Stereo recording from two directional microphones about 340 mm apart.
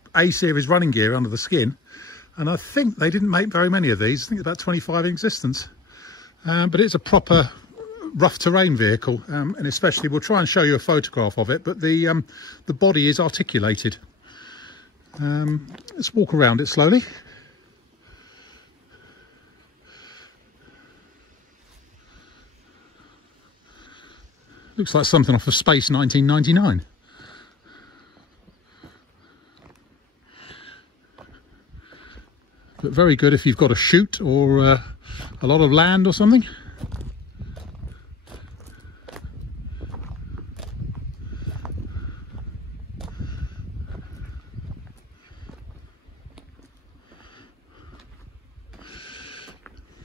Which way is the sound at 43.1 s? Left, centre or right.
Centre.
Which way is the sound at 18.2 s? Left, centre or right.
Centre.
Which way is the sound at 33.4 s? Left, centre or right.
Centre.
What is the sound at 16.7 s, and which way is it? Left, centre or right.
Speech, centre.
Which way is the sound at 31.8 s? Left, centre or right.
Centre.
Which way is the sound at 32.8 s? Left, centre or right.
Centre.